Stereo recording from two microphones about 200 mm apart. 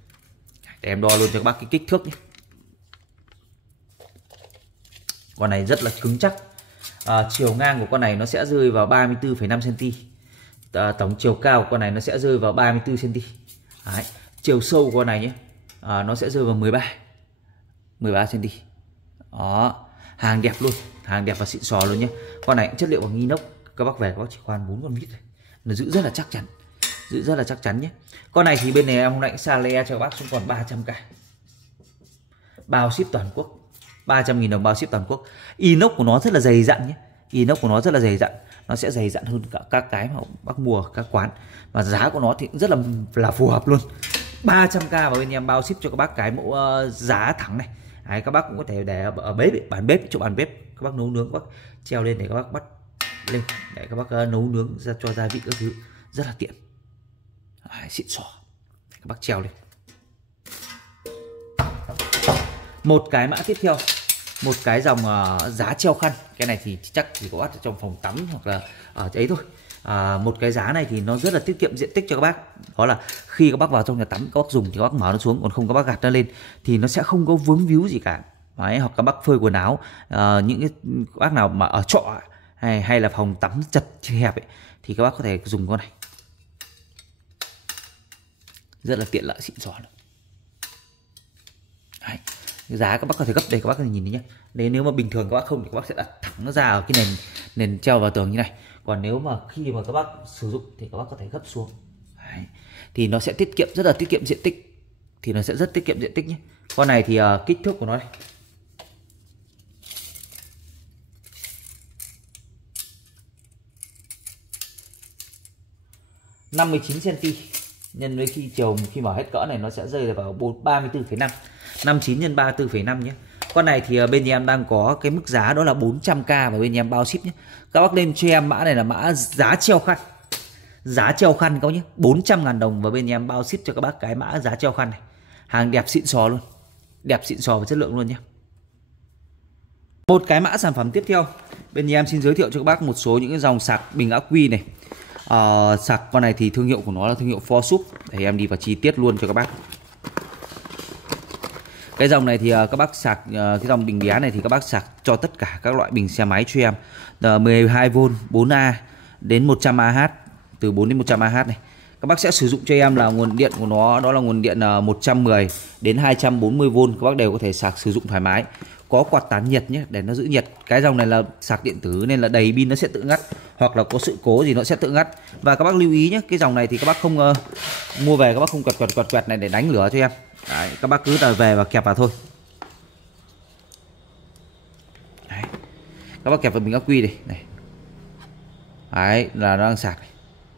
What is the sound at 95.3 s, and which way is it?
Speech, 55° right (ahead or behind).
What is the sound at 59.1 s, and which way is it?
Speech, 55° right (ahead or behind).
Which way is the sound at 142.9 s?
55° right (ahead or behind).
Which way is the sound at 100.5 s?
30° right (ahead or behind).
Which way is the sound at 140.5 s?
55° right (ahead or behind).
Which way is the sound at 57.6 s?
50° right (ahead or behind).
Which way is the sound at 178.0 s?
35° right (ahead or behind).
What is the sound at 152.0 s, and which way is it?
Speech, 50° right (ahead or behind).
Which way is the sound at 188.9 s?
45° right (ahead or behind).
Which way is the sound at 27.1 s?
60° right (ahead or behind).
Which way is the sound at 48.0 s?
65° right (ahead or behind).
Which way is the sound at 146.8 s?
35° right (ahead or behind).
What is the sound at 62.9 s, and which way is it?
Speech, 60° right (ahead or behind).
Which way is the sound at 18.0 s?
50° right (ahead or behind).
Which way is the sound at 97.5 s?
50° right (ahead or behind).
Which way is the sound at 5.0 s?
65° right (ahead or behind).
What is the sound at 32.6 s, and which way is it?
Speech, 65° right (ahead or behind).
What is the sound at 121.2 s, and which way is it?
Speech, 65° right (ahead or behind).